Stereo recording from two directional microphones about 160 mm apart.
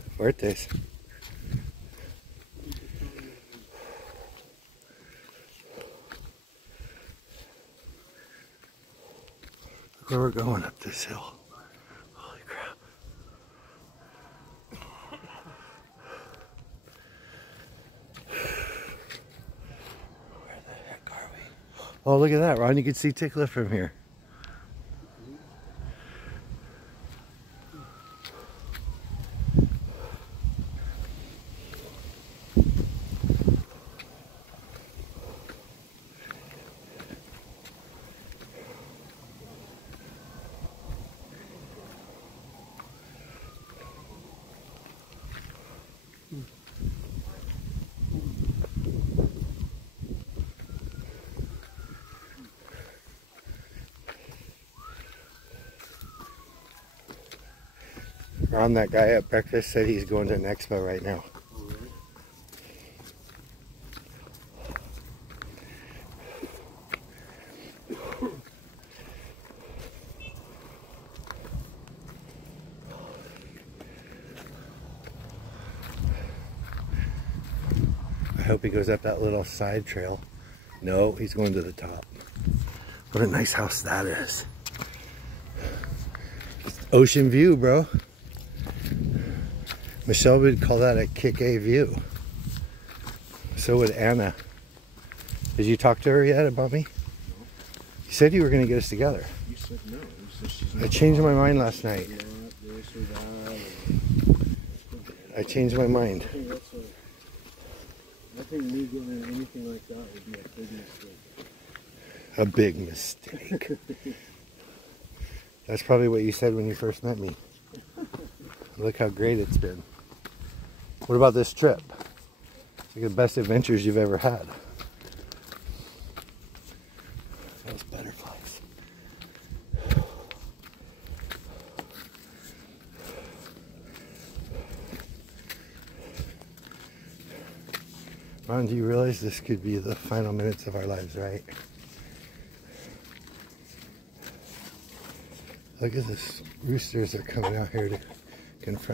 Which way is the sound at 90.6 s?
90° right.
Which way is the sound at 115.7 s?
50° right (ahead or behind).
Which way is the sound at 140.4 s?
60° right (ahead or behind).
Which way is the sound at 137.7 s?
90° left.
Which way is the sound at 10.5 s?
10° right (ahead or behind).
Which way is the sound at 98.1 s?
55° right (ahead or behind).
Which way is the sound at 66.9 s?
90° left.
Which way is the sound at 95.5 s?
45° right (ahead or behind).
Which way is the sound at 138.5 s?
35° right (ahead or behind).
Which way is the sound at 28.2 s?
85° left.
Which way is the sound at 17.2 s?
25° right (ahead or behind).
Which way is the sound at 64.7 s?
90° left.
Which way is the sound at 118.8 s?
45° right (ahead or behind).